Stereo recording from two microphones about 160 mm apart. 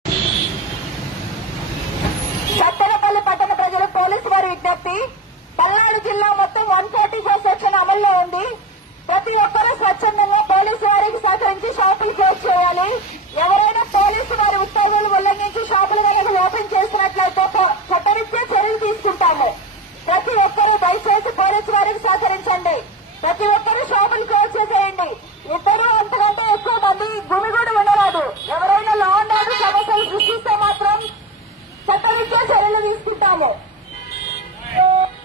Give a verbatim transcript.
సత్తెనపల్లి పట్టణ ప్రజలు పోలీసు వారి విజ్ఞప్తి, పల్నాడు జిల్లా మొత్తం వన్ ఫార్టీ ఫోర్ సెక్షన్ అమల్లో ఉంది. ప్రతి ఒక్కరూ స్వచ్ఛందంగా పోలీసు వారికి సహకరించి షాపులు క్లోజ్ చేయాలి. ఎవరైనా పోలీసు వారి ఉత్తర్వులు ఉల్లంఘించి షాపులు కనుక ఓపెన్ చేసినట్లయితే చట్టరీత్యా చర్యలు తీసుకుంటాము. ప్రతి ఒక్కరూ దయచేసి పోలీసు వారికి సహకరించండి. ప్రతి ఒక్కరూ షాపులు క్లోజ్ చేసేయండి. ఇద్దరు అంతకంటే ఎక్కువ మంది గుమిగూడి ఉండరాదు. ఎవరైనా లా అండ్ ఆర్డర్ సమస్యలు సృష్టిస్తే మాత్రం చట్టరీత్యా చర్యలు తీసుకుంటాము.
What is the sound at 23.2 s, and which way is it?
Speech, 50° left (ahead or behind).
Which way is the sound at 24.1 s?
50° left (ahead or behind).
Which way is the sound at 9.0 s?
50° left (ahead or behind).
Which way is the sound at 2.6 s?
50° left (ahead or behind).